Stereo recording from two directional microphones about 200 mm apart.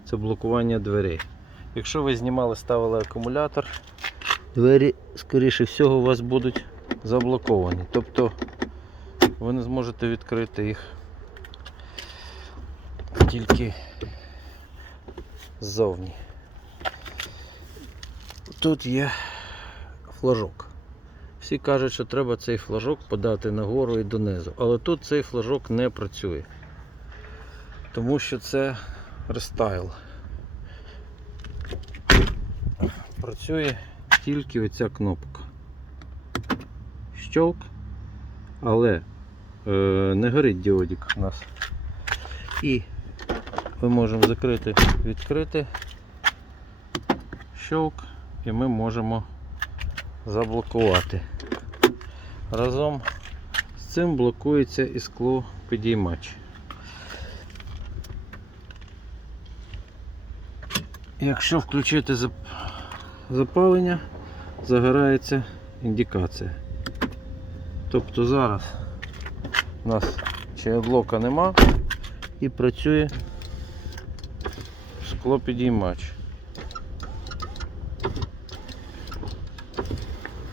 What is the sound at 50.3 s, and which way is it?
Speech, 10° left (ahead or behind).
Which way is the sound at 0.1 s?
5° left (ahead or behind).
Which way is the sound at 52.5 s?
10° left (ahead or behind).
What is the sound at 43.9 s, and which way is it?
Speech, 15° left (ahead or behind).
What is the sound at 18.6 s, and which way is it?
Sigh, 15° left (ahead or behind).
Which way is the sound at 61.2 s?
15° left (ahead or behind).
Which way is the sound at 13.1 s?
5° right (ahead or behind).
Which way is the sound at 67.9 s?
Centre (ahead or behind).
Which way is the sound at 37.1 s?
10° left (ahead or behind).